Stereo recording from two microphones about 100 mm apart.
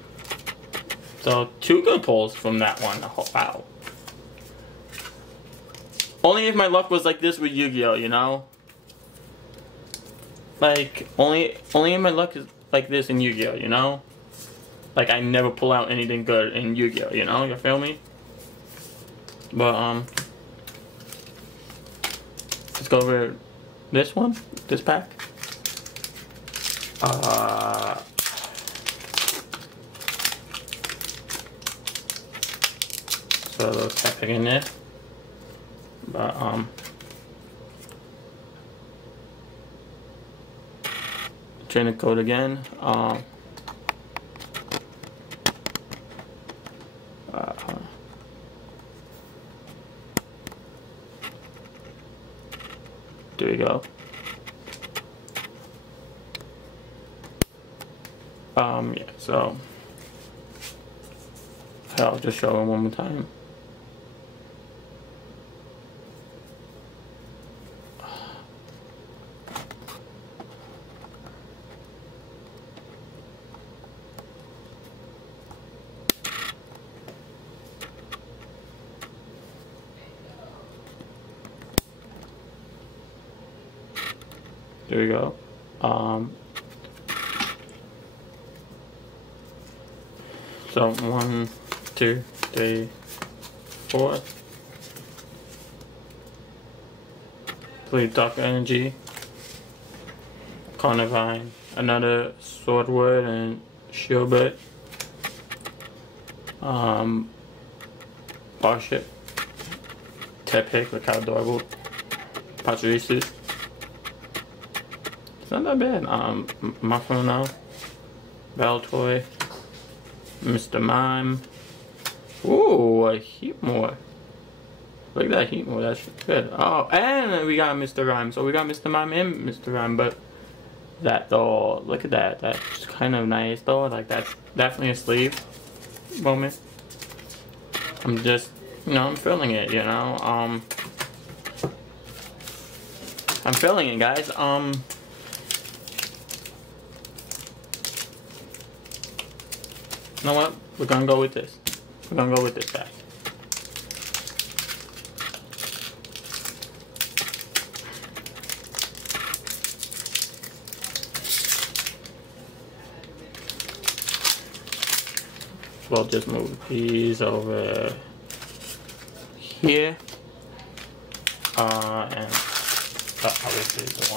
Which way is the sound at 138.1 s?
55° left (ahead or behind).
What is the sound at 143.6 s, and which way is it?
Speech, 70° left (ahead or behind).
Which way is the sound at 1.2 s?
55° left (ahead or behind).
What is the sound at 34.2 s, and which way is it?
Speech, 55° left (ahead or behind).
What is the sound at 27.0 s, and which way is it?
Music, 45° left (ahead or behind).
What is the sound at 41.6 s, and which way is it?
Speech, 75° left (ahead or behind).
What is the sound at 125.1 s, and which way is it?
Speech, 65° left (ahead or behind).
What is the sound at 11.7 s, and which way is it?
Speech, 65° left (ahead or behind).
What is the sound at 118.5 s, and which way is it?
Speech, 65° left (ahead or behind).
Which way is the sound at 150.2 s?
70° left (ahead or behind).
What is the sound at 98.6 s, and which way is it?
Speech, 45° left (ahead or behind).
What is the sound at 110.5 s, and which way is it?
Speech, 75° left (ahead or behind).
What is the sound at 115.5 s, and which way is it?
Speech, 60° left (ahead or behind).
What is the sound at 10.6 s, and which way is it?
Speech, 50° left (ahead or behind).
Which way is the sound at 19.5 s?
60° left (ahead or behind).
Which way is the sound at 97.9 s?
60° left (ahead or behind).